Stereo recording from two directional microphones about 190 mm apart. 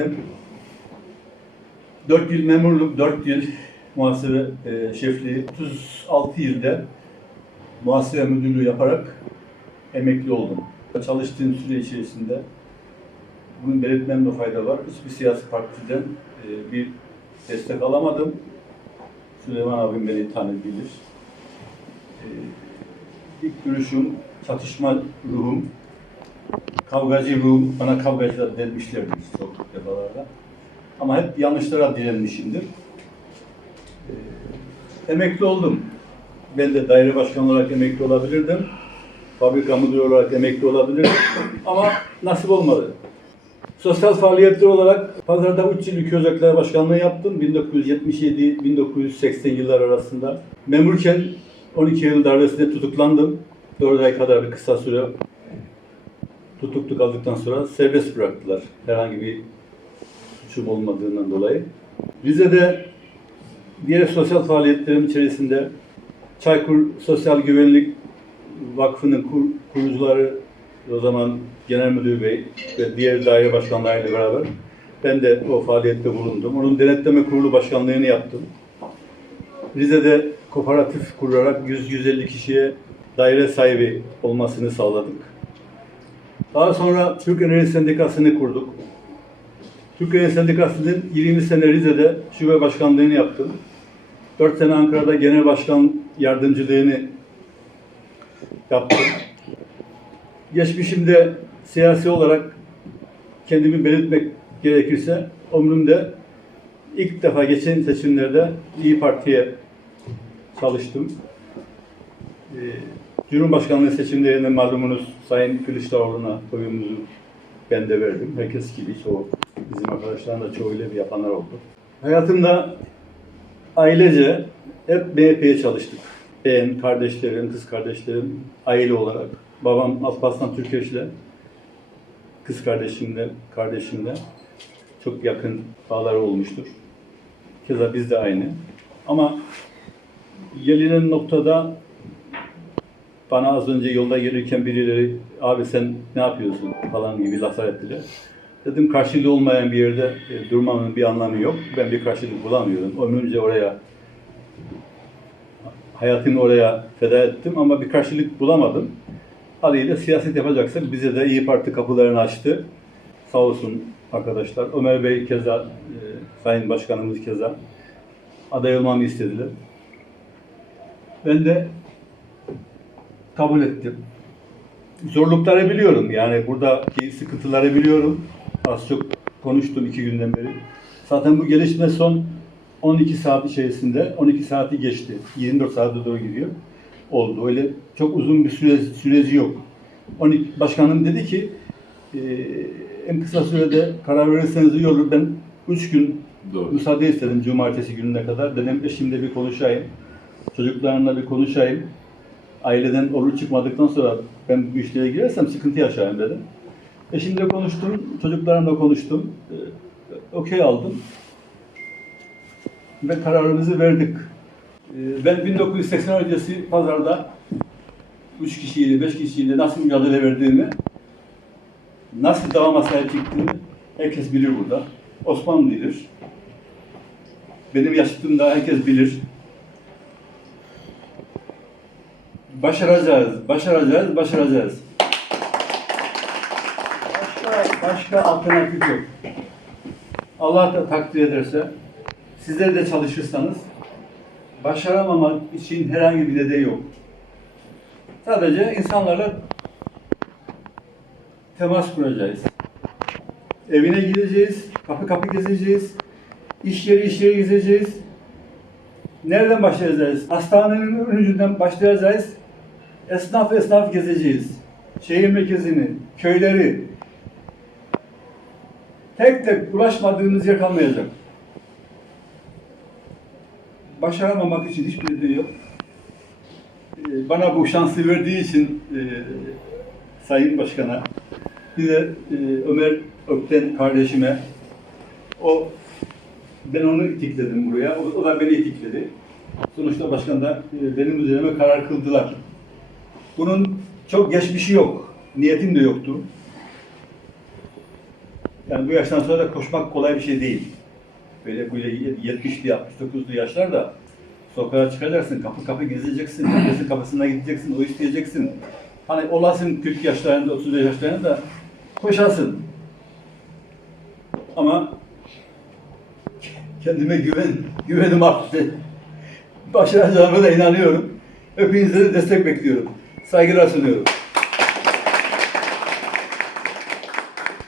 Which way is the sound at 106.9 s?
20° left (ahead or behind).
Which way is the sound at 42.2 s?
15° left (ahead or behind).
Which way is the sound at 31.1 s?
20° left (ahead or behind).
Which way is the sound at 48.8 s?
20° left (ahead or behind).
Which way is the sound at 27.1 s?
20° left (ahead or behind).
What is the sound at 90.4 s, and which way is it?
A man's voice, 15° left (ahead or behind).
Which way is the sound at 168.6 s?
5° left (ahead or behind).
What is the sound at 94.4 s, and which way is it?
A man's voice, 15° left (ahead or behind).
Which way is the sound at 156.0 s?
15° left (ahead or behind).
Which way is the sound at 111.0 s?
15° left (ahead or behind).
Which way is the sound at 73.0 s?
20° left (ahead or behind).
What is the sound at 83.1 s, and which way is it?
A man's voice, 20° left (ahead or behind).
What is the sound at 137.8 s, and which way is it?
Speech, 20° left (ahead or behind).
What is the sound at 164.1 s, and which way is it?
A man's voice, 15° left (ahead or behind).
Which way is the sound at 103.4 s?
15° left (ahead or behind).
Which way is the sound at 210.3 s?
10° left (ahead or behind).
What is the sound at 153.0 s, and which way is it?
A man's voice, 20° left (ahead or behind).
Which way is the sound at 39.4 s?
20° left (ahead or behind).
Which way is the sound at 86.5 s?
20° left (ahead or behind).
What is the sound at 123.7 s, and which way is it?
Speech, 15° left (ahead or behind).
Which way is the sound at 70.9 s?
20° left (ahead or behind).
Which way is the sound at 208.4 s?
15° left (ahead or behind).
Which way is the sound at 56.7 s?
20° left (ahead or behind).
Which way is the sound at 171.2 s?
5° right (ahead or behind).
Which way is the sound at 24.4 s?
20° left (ahead or behind).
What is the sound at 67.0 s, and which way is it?
A man's voice, 15° left (ahead or behind).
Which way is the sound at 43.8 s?
20° left (ahead or behind).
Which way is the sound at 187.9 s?
15° left (ahead or behind).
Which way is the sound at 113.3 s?
15° left (ahead or behind).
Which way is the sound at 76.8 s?
15° left (ahead or behind).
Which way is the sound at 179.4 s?
10° left (ahead or behind).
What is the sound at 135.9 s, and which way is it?
Speech, 15° left (ahead or behind).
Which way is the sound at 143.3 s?
20° left (ahead or behind).